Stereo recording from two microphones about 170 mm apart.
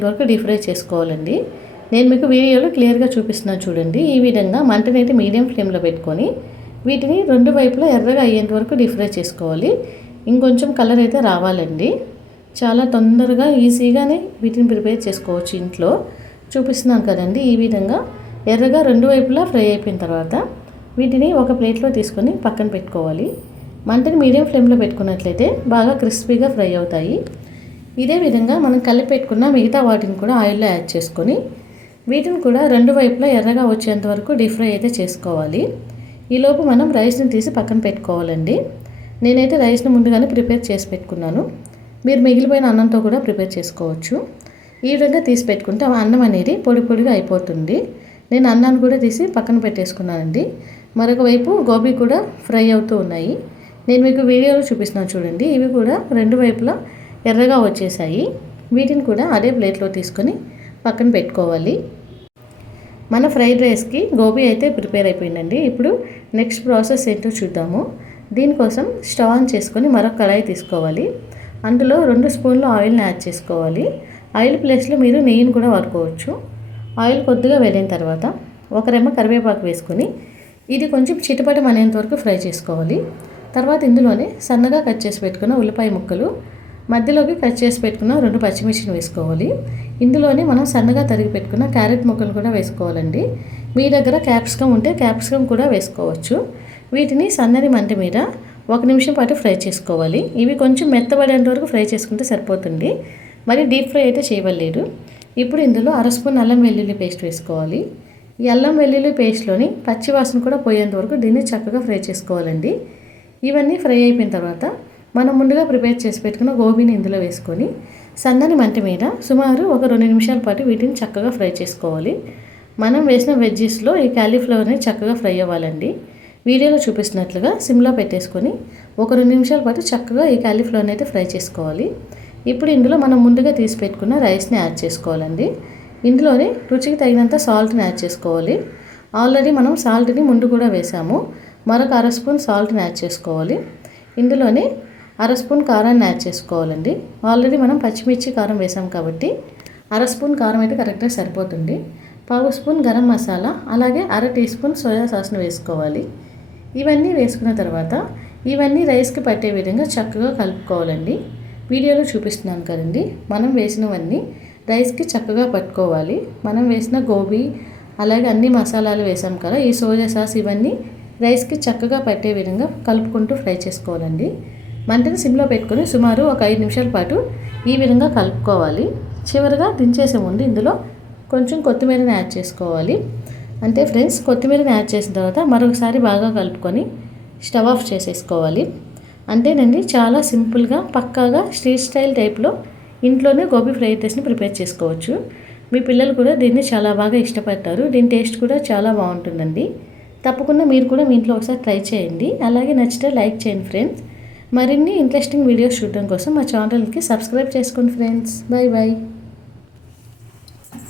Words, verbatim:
వరకు deep fry చేసుకోవాలండి. నేను మీకు వీడియోలో క్లియర్గా చూపిస్తున్నాను చూడండి. ఈ విధంగా మంటని అయితే మీడియం ఫ్లేమ్లో పెట్టుకొని వీటిని రెండు వైపులా ఎర్రగా అయ్యేంత వరకు డీప్ ఫ్రై చేసుకోవాలి. ఇంకొంచెం కలర్ అయితే రావాలండి. చాలా తొందరగా ఈజీగానే వీటిని ప్రిపేర్ చేసుకోవచ్చు ఇంట్లో. చూపిస్తున్నాను కదండి. ఈ విధంగా ఎర్రగా రెండు వైపులా ఫ్రై అయిపోయిన తర్వాత వీటిని ఒక ప్లేట్లో తీసుకొని పక్కన పెట్టుకోవాలి. మంటని మీడియం ఫ్లేమ్లో పెట్టుకున్నట్లయితే బాగా క్రిస్పీగా ఫ్రై అవుతాయి. ఇదే విధంగా మనం కలిపి పెట్టుకున్న మిగతా వాటిని కూడా ఆయిల్లో యాడ్ చేసుకొని వీటిని కూడా రెండు వైపులా ఎర్రగా వచ్చేంత వరకు డీప్ ఫ్రై అయితే చేసుకోవాలి. ఈలోపు మనం రైస్ని తీసి పక్కన పెట్టుకోవాలండి. నేనైతే రైస్ని ముందుగానే ప్రిపేర్ చేసి పెట్టుకున్నాను. మీరు మిగిలిపోయిన అన్నంతో కూడా ప్రిపేర్ చేసుకోవచ్చు. ఈ విధంగా తీసి పెట్టుకుంటే అన్నం అనేది పొడి పొడిగా అయిపోతుంది. నేను అన్నాన్ని కూడా తీసి పక్కన పెట్టేసుకున్నానండి. మరొక వైపు గోబీ కూడా ఫ్రై అవుతూ ఉన్నాయి. నేను మీకు వీడియోలో చూపిస్తున్నాను చూడండి. ఇవి కూడా రెండు వైపులా ఎర్రగా వచ్చేసాయి. వీటిని కూడా అదే ప్లేట్లో తీసుకొని పక్కన పెట్టుకోవాలి. మన ఫ్రైడ్ రైస్కి గోబీ అయితే ప్రిపేర్ అయిపోయిందండి. ఇప్పుడు నెక్స్ట్ ప్రాసెస్ ఏంటో చూద్దాము. దీనికోసం స్టవ్ ఆన్ చేసుకొని మరొక కడాయి తీసుకోవాలి. అందులో రెండు స్పూన్లు ఆయిల్ని యాడ్ చేసుకోవాలి. ఆయిల్ ప్లేస్లో మీరు నెయ్యిని కూడా వాడుకోవచ్చు. ఆయిల్ కొద్దిగా వేడిన తర్వాత ఒక రెమ్మ కరివేపాకు వేసుకొని ఇది కొంచెం చిటపటం అనేంత వరకు ఫ్రై చేసుకోవాలి. తర్వాత ఇందులోనే సన్నగా కట్ చేసి పెట్టుకున్న ఉల్లిపాయ ముక్కలు, మధ్యలోకి కట్ చేసి పెట్టుకున్న రెండు పచ్చిమిర్చిని వేసుకోవాలి. ఇందులోనే మనం సన్నగా తరిగి పెట్టుకున్న క్యారెట్ ముక్కలు కూడా వేసుకోవాలండి. మీ దగ్గర క్యాప్సికమ్ ఉంటే క్యాప్సికమ్ కూడా వేసుకోవచ్చు. వీటిని సన్నని మంట మీద ఒక నిమిషం పాటు ఫ్రై చేసుకోవాలి. ఇవి కొంచెం మెత్తబడేంత వరకు ఫ్రై చేసుకుంటే సరిపోతుంది. మరి డీప్ ఫ్రై అయితే చేయవలేదు. ఇప్పుడు ఇందులో అర స్పూన్ అల్లం వెల్లుల్లి పేస్ట్ వేసుకోవాలి. ఈ అల్లం వెల్లుల్లి పేస్ట్లోని పచ్చివాసన కూడా పోయేంత వరకు దీన్ని చక్కగా ఫ్రై చేసుకోవాలండి. ఇవన్నీ ఫ్రై అయిపోయిన తర్వాత మనం ముందుగా ప్రిపేర్ చేసి పెట్టుకున్న గోబీని ఇందులో వేసుకొని సన్నని మంట మీద సుమారు ఒక రెండు నిమిషాల పాటు వీటిని చక్కగా ఫ్రై చేసుకోవాలి. మనం వేసిన వెజ్జెస్లో ఈ కాలీఫ్లవర్ అనేది చక్కగా ఫ్రై అవ్వాలండి. వీడియోలో చూపిస్తున్నట్లుగా సిమ్లో పెట్టేసుకొని ఒక రెండు నిమిషాల పాటు చక్కగా ఈ కాలీఫ్లవర్ని అయితే ఫ్రై చేసుకోవాలి. ఇప్పుడు ఇందులో మనం ముందుగా తీసి పెట్టుకున్న రైస్ని యాడ్ చేసుకోవాలండి. ఇందులోనే రుచికి తగినంత సాల్ట్ని యాడ్ చేసుకోవాలి. ఆల్రెడీ మనం సాల్ట్ని ముందు కూడా వేసాము. మరొక అర స్పూన్ సాల్ట్ని యాడ్ చేసుకోవాలి. ఇందులోనే అర స్పూన్ కారాన్ని యాడ్ చేసుకోవాలండి. ఆల్రెడీ మనం పచ్చిమిర్చి కారం వేసాం కాబట్టి అర స్పూన్ కారం అయితే కరెక్ట్గా సరిపోతుంది. పావు స్పూన్ గరం మసాలా, అలాగే అర టీ స్పూన్ సోయా సాస్ను వేసుకోవాలి. ఇవన్నీ వేసుకున్న తర్వాత ఇవన్నీ రైస్కి పట్టే విధంగా చక్కగా కలుపుకోవాలండి. వీడియోలో చూపిస్తున్నాను కదండి. మనం వేసినవన్నీ రైస్కి చక్కగా పట్టుకోవాలి. మనం వేసిన గోబీ అలాగే అన్ని మసాలాలు వేసాం కదా, ఈ సోయా సాస్ ఇవన్నీ రైస్కి చక్కగా పట్టే విధంగా కలుపుకుంటూ ఫ్రై చేసుకోవాలండి. మంటని సిమ్లో పెట్టుకొని సుమారు ఒక ఐదు నిమిషాల పాటు ఈ విధంగా కలుపుకోవాలి. చివరిగా దించేసే ముందు ఇందులో కొంచెం కొత్తిమీరని యాడ్ చేసుకోవాలి. అంటే ఫ్రెండ్స్, కొత్తిమీరని యాడ్ చేసిన తర్వాత మరొకసారి బాగా కలుపుకొని స్టవ్ ఆఫ్ చేసేసుకోవాలి. అంతేనండి, చాలా సింపుల్గా పక్కాగా స్ట్రీట్ స్టైల్ టైప్లో ఇంట్లోనే గోబీ ఫ్రైడ్ రైస్ని ప్రిపేర్ చేసుకోవచ్చు. మీ పిల్లలు కూడా దీన్ని చాలా బాగా ఇష్టపడతారు. దీని టేస్ట్ కూడా చాలా బాగుంటుందండి. తప్పకుండా మీరు కూడా మీ ఇంట్లో ఒకసారి ట్రై చేయండి. అలాగే నచ్చితే లైక్ చేయండి ఫ్రెండ్స్. మరిన్ని ఇంట్రెస్టింగ్ వీడియోస్ చూడడం కోసం మా ఛానల్కి సబ్స్క్రైబ్ చేసుకోండి ఫ్రెండ్స్. Bye bye.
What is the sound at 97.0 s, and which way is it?
A woman's voice, 15° left (ahead or behind).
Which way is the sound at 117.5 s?
20° left (ahead or behind).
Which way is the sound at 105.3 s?
20° left (ahead or behind).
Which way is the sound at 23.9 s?
15° left (ahead or behind).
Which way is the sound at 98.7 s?
15° left (ahead or behind).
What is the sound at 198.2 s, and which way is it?
Speech, 15° left (ahead or behind).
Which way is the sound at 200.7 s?
30° right (ahead or behind).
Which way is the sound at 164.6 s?
20° left (ahead or behind).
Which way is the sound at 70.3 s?
15° left (ahead or behind).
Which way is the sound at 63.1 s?
20° left (ahead or behind).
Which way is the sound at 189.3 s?
30° right (ahead or behind).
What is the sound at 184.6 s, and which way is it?
A woman's voice, 30° right (ahead or behind).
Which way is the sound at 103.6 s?
35° right (ahead or behind).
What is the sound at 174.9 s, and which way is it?
A woman's voice, 20° left (ahead or behind).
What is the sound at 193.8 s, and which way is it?
A woman's voice, 35° right (ahead or behind).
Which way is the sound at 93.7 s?
20° left (ahead or behind).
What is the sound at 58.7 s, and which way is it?
A woman's voice, 20° left (ahead or behind).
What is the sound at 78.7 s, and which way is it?
A woman's voice, 15° left (ahead or behind).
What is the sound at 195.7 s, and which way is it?
A woman's voice, 40° right (ahead or behind).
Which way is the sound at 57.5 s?
10° left (ahead or behind).